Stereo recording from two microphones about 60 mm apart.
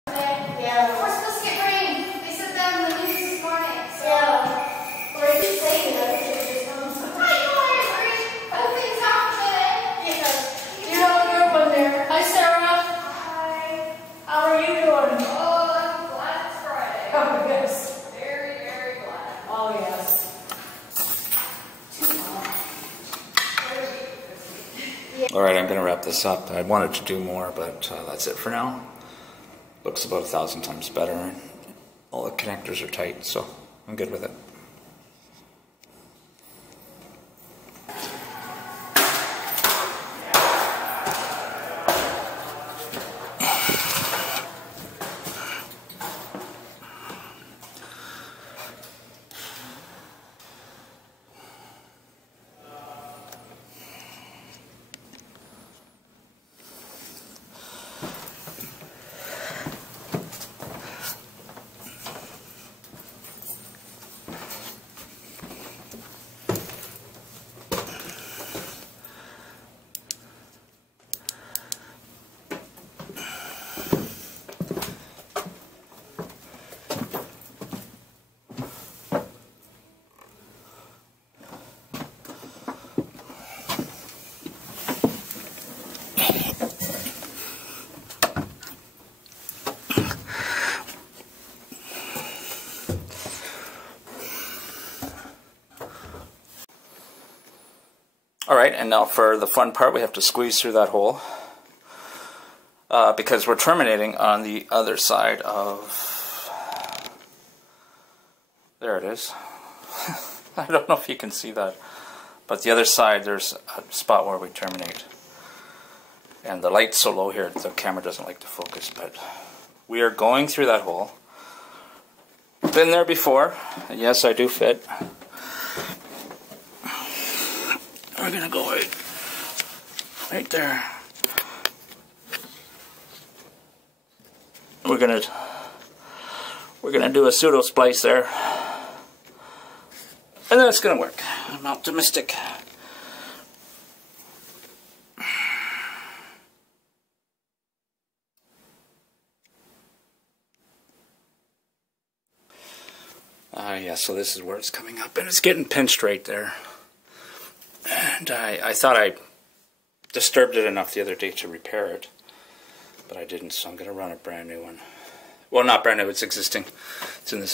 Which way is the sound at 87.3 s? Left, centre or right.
Left.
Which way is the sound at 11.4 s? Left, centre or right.
Centre.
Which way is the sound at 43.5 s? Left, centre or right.
Centre.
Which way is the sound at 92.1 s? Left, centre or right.
Centre.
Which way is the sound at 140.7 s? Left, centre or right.
Centre.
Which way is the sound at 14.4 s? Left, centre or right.
Centre.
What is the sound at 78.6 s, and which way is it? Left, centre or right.
Cupboard open or close, centre.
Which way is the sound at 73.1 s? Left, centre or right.
Centre.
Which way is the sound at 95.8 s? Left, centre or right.
Centre.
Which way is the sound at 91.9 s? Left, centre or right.
Centre.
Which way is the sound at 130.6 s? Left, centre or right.
Left.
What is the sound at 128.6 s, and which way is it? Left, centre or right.
Speech, left.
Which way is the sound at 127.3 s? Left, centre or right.
Left.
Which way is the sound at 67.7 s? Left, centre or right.
Centre.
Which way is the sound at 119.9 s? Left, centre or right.
Centre.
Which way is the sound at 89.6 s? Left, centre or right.
Centre.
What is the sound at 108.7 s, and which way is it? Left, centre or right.
Speech, centre.